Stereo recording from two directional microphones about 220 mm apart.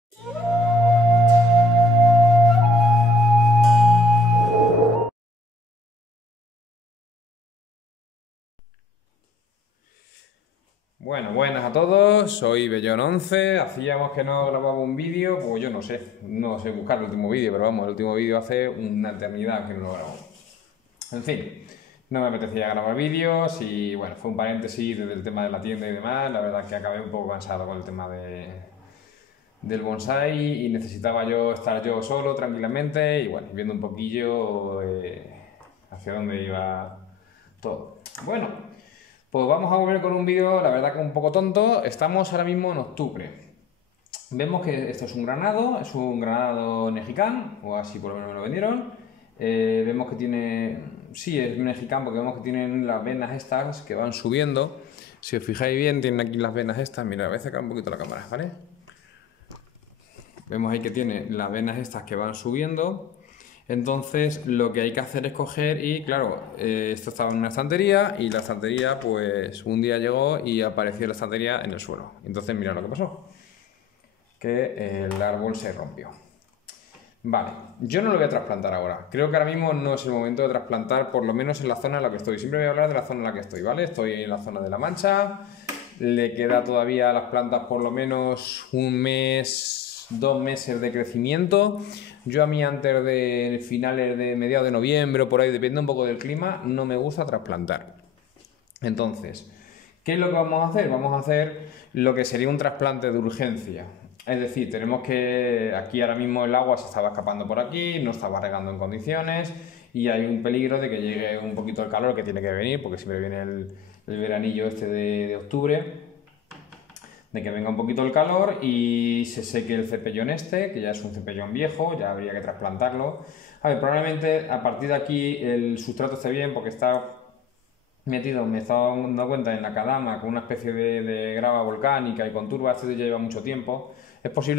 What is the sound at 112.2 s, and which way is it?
Speech, 45° left (ahead or behind).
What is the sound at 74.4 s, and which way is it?
Speech, 45° left (ahead or behind).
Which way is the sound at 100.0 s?
40° left (ahead or behind).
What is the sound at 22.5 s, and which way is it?
A man's voice, 45° left (ahead or behind).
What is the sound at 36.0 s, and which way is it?
A man's voice, 45° left (ahead or behind).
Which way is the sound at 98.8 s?
50° left (ahead or behind).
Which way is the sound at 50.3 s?
40° left (ahead or behind).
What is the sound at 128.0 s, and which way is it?
Speech, 40° left (ahead or behind).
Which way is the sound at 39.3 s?
45° left (ahead or behind).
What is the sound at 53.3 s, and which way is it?
Speech, 40° left (ahead or behind).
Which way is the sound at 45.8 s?
40° left (ahead or behind).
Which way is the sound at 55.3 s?
40° left (ahead or behind).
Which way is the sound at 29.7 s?
45° left (ahead or behind).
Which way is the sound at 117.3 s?
40° left (ahead or behind).